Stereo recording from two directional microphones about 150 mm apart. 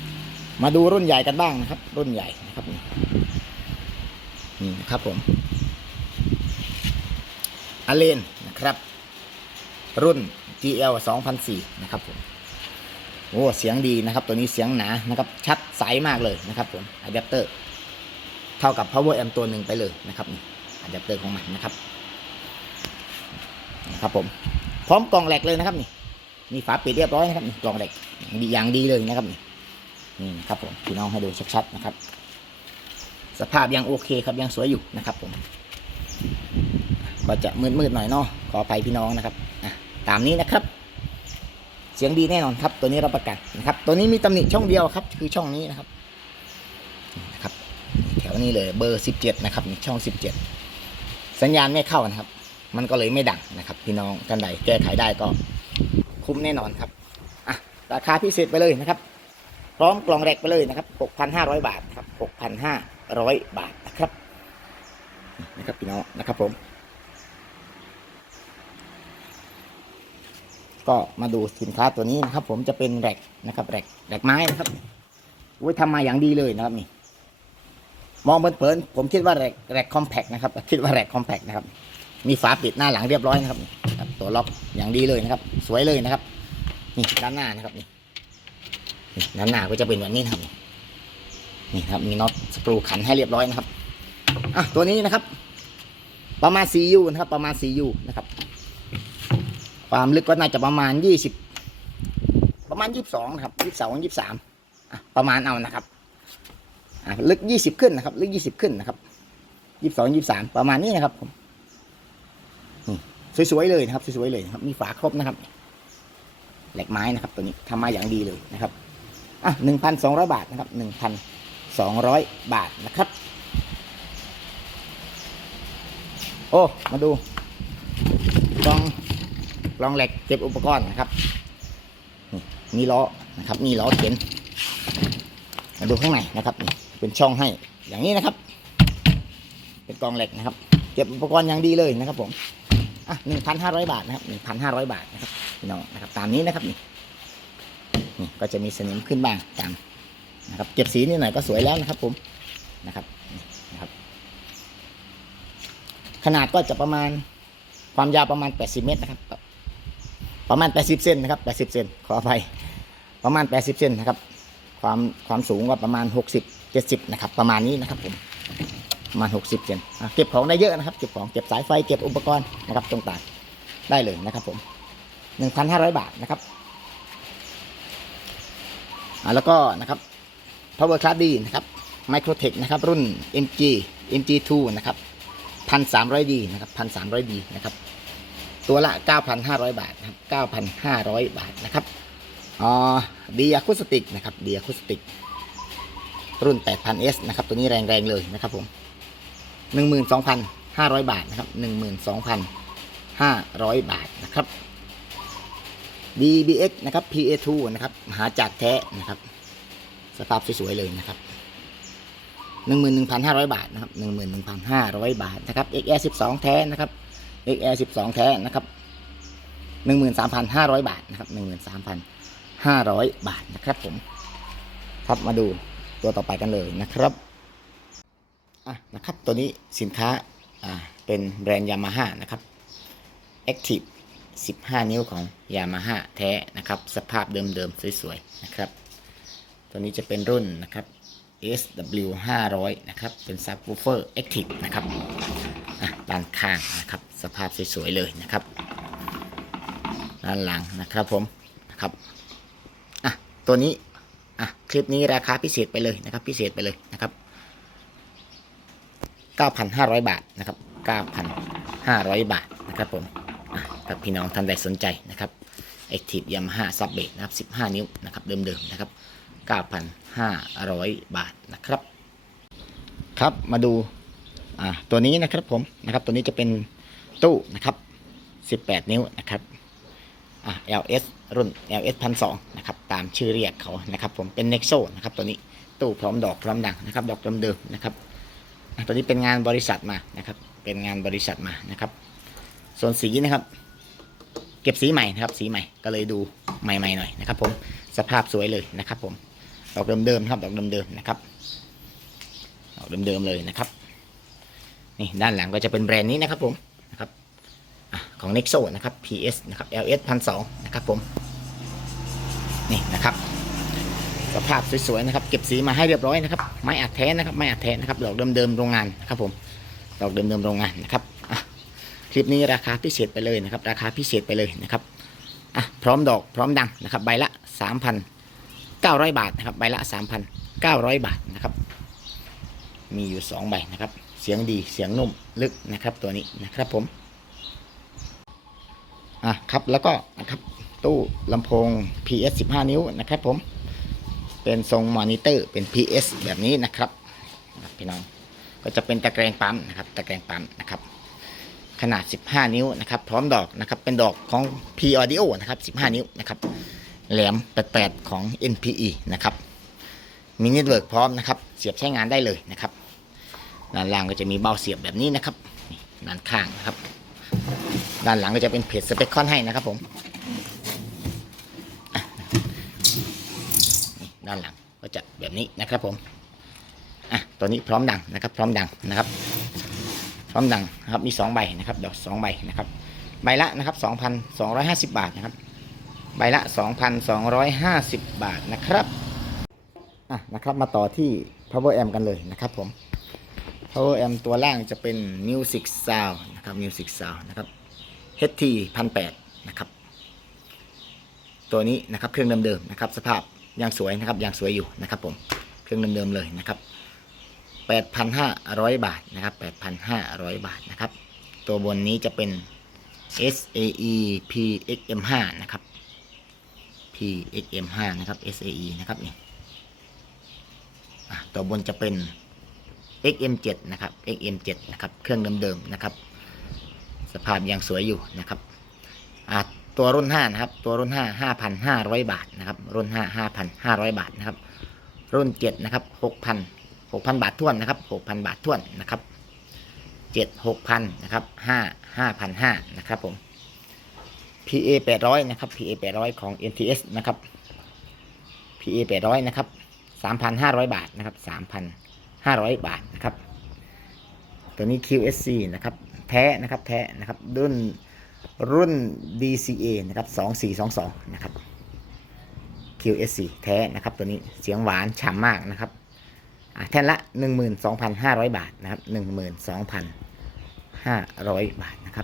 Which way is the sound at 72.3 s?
10° right (ahead or behind).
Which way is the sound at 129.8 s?
15° right (ahead or behind).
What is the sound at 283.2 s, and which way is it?
Speech, centre (ahead or behind).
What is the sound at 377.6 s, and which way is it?
Speech, 5° right (ahead or behind).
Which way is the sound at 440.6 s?
5° right (ahead or behind).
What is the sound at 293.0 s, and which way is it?
Speech, 5° right (ahead or behind).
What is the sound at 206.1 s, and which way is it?
Speech, 20° right (ahead or behind).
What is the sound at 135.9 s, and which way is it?
Speech, 25° right (ahead or behind).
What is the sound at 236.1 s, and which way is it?
Speech, 5° right (ahead or behind).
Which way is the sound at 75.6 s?
10° left (ahead or behind).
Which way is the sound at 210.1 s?
25° right (ahead or behind).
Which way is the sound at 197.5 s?
25° right (ahead or behind).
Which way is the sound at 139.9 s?
10° right (ahead or behind).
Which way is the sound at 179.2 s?
20° right (ahead or behind).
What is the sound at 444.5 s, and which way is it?
Speech, 5° right (ahead or behind).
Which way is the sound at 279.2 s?
5° right (ahead or behind).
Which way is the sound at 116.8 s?
10° right (ahead or behind).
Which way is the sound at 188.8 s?
10° right (ahead or behind).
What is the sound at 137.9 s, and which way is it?
Speech, 5° right (ahead or behind).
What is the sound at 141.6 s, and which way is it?
Speech, 15° right (ahead or behind).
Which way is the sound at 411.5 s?
10° left (ahead or behind).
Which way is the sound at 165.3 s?
15° right (ahead or behind).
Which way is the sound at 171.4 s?
30° right (ahead or behind).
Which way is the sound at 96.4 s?
20° right (ahead or behind).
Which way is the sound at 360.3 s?
10° right (ahead or behind).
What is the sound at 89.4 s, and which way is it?
Speech, 10° right (ahead or behind).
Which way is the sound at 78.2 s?
15° right (ahead or behind).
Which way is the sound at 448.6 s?
10° right (ahead or behind).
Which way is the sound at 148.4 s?
20° right (ahead or behind).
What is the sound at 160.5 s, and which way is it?
Speech, 25° right (ahead or behind).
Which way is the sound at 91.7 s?
10° right (ahead or behind).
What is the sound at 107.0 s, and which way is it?
Speech, 15° right (ahead or behind).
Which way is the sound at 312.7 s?
Centre (ahead or behind).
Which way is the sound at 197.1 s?
15° right (ahead or behind).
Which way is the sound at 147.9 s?
5° right (ahead or behind).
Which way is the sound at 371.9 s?
10° right (ahead or behind).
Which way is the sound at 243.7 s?
10° left (ahead or behind).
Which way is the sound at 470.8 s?
10° right (ahead or behind).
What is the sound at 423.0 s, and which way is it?
Speech, 5° right (ahead or behind).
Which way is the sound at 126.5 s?
15° right (ahead or behind).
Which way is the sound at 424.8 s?
Centre (ahead or behind).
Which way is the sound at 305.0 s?
5° right (ahead or behind).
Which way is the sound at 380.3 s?
5° right (ahead or behind).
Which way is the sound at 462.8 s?
15° right (ahead or behind).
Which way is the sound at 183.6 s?
40° right (ahead or behind).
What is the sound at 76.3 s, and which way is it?
Speech, 15° right (ahead or behind).